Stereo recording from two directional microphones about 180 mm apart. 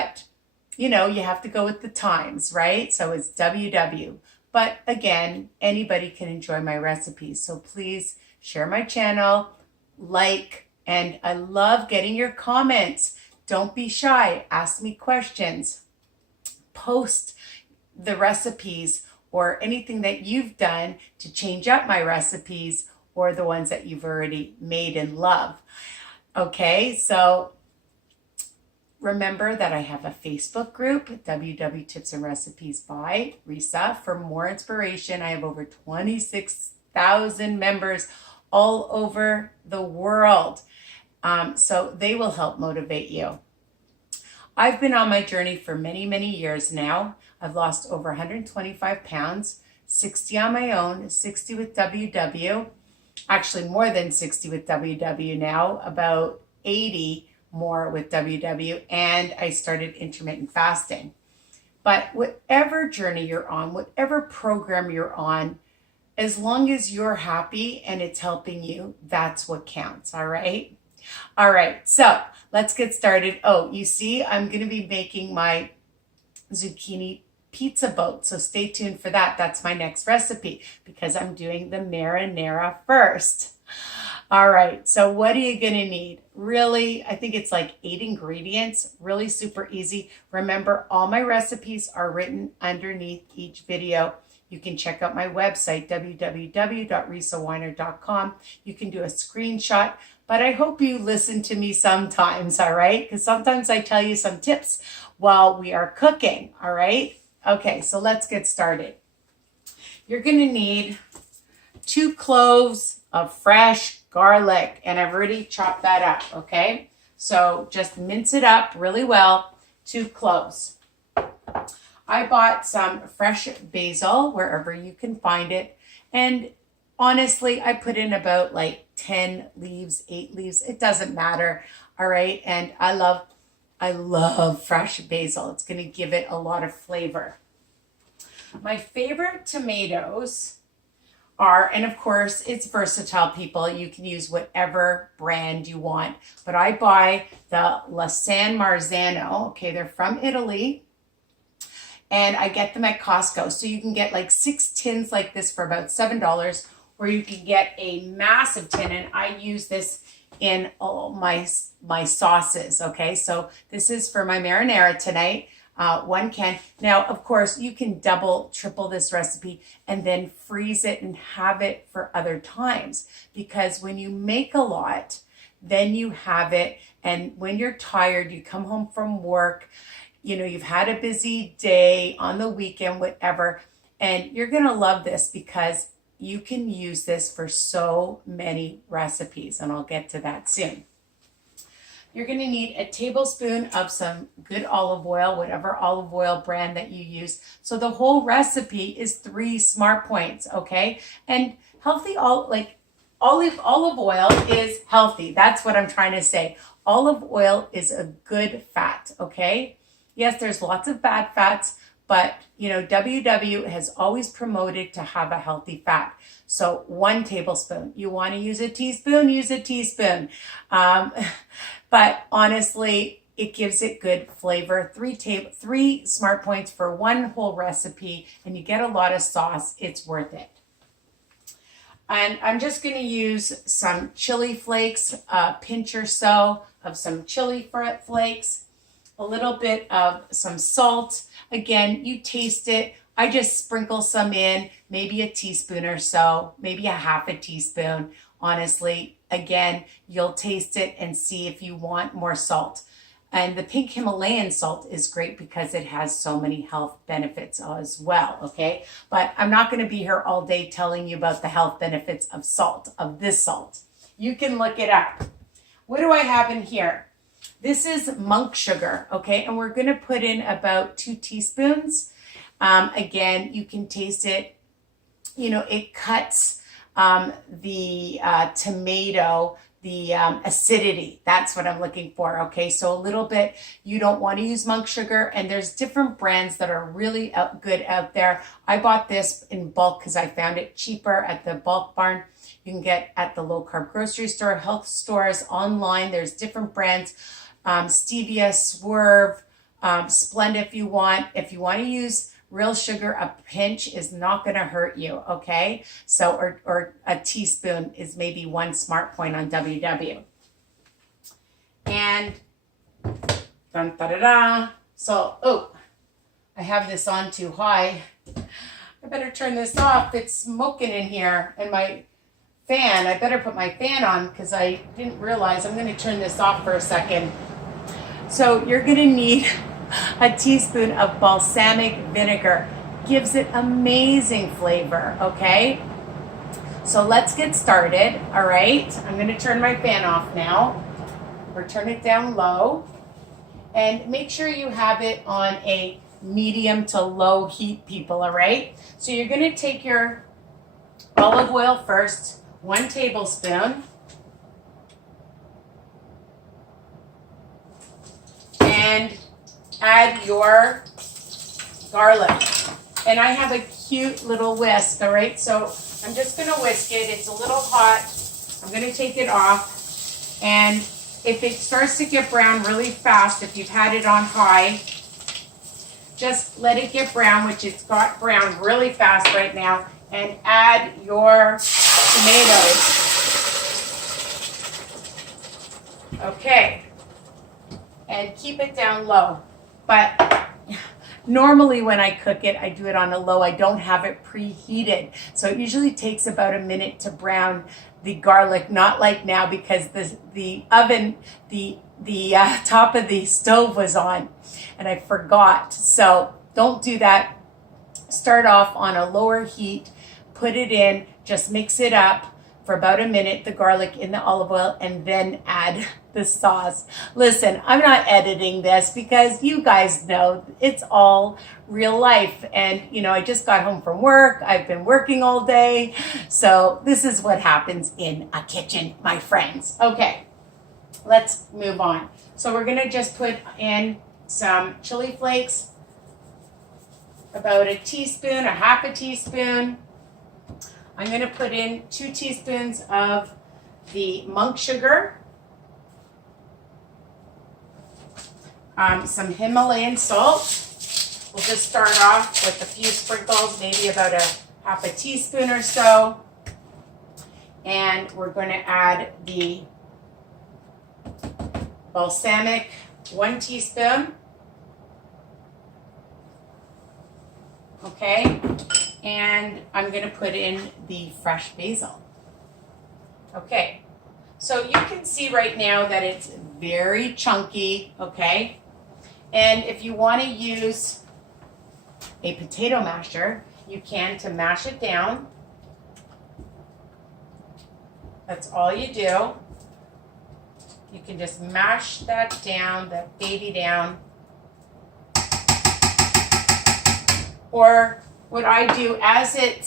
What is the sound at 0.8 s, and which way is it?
Speech, 10° left (ahead or behind).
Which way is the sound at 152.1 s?
20° left (ahead or behind).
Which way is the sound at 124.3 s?
15° left (ahead or behind).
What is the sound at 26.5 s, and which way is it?
Speech, 10° left (ahead or behind).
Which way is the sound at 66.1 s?
10° left (ahead or behind).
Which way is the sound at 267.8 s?
20° left (ahead or behind).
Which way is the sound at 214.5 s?
10° left (ahead or behind).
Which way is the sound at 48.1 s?
10° left (ahead or behind).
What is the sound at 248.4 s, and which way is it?
A woman's voice, 20° left (ahead or behind).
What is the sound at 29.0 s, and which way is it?
Speech, 10° left (ahead or behind).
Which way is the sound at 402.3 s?
10° left (ahead or behind).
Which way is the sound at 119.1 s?
20° left (ahead or behind).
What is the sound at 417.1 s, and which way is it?
A woman's voice, 10° left (ahead or behind).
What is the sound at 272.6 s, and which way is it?
Speech, 15° left (ahead or behind).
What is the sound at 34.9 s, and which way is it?
Speech, 15° left (ahead or behind).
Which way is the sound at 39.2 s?
15° left (ahead or behind).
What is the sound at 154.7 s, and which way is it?
Speech, 20° left (ahead or behind).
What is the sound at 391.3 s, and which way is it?
A woman's voice, 15° left (ahead or behind).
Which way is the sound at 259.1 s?
20° left (ahead or behind).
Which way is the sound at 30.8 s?
15° left (ahead or behind).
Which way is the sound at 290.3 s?
15° left (ahead or behind).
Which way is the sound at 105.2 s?
5° left (ahead or behind).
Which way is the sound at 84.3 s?
10° left (ahead or behind).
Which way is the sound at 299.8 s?
15° left (ahead or behind).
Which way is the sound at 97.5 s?
10° left (ahead or behind).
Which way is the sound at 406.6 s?
10° left (ahead or behind).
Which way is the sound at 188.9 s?
10° left (ahead or behind).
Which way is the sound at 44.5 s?
10° left (ahead or behind).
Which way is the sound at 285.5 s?
20° left (ahead or behind).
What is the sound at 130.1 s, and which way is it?
Speech, 15° left (ahead or behind).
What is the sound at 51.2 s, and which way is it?
Speech, 15° left (ahead or behind).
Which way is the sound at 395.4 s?
15° left (ahead or behind).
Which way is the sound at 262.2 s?
20° left (ahead or behind).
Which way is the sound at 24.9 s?
10° left (ahead or behind).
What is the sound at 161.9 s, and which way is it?
Speech, 15° left (ahead or behind).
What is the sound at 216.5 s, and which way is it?
A woman's voice, 10° left (ahead or behind).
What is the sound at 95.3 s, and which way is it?
A woman's voice, 10° left (ahead or behind).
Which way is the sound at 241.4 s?
20° left (ahead or behind).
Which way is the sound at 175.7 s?
15° left (ahead or behind).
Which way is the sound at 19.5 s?
10° left (ahead or behind).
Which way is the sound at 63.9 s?
10° left (ahead or behind).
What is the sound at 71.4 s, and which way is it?
Speech, 10° left (ahead or behind).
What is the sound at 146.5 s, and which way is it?
Speech, 15° left (ahead or behind).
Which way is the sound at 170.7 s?
15° left (ahead or behind).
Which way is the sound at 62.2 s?
10° left (ahead or behind).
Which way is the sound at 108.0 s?
15° left (ahead or behind).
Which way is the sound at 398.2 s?
15° left (ahead or behind).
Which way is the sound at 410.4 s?
10° left (ahead or behind).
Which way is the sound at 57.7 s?
10° left (ahead or behind).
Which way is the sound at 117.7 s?
15° left (ahead or behind).